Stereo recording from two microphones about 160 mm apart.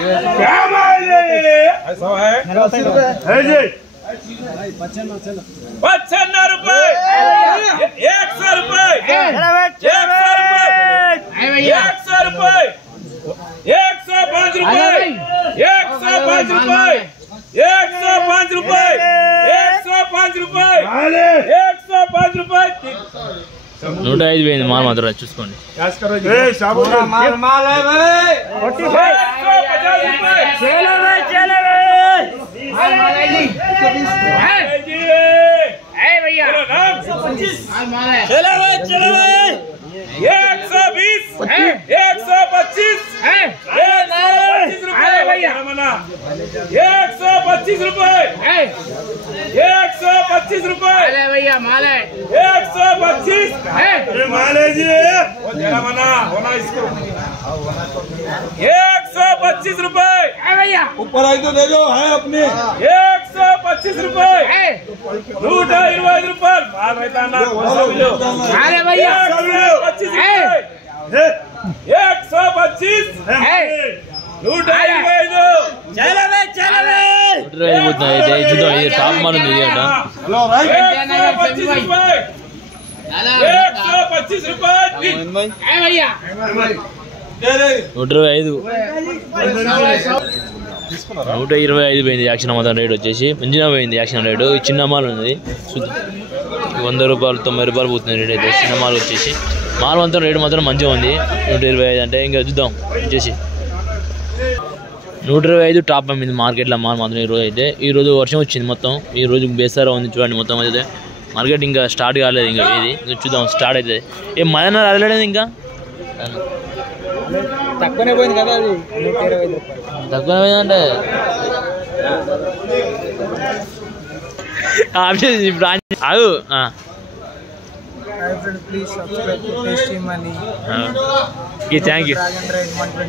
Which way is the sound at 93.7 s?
20° right (ahead or behind).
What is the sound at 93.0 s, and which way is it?
Speech, 40° right (ahead or behind).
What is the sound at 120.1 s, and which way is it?
Speech, 30° right (ahead or behind).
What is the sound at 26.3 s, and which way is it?
Speech, centre (ahead or behind).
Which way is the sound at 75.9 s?
90° right.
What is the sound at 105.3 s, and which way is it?
Speech, 10° right (ahead or behind).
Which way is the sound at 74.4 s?
80° right.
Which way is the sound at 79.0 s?
30° right (ahead or behind).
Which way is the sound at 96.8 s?
10° right (ahead or behind).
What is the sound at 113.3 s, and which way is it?
A man's voice, 5° right (ahead or behind).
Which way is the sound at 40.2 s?
55° right (ahead or behind).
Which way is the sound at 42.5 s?
65° right (ahead or behind).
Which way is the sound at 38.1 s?
65° right (ahead or behind).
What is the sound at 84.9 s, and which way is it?
A man's voice, 40° right (ahead or behind).